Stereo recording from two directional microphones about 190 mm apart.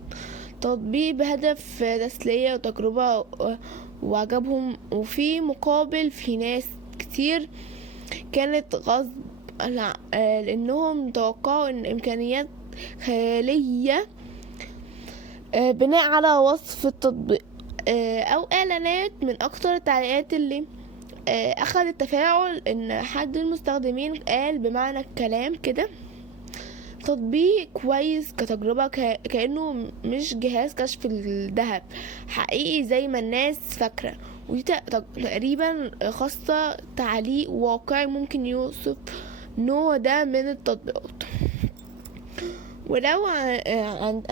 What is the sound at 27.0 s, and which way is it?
Speech, 40° right (ahead or behind).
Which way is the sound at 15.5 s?
30° right (ahead or behind).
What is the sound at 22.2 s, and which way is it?
Speech, 40° right (ahead or behind).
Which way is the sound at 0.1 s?
40° right (ahead or behind).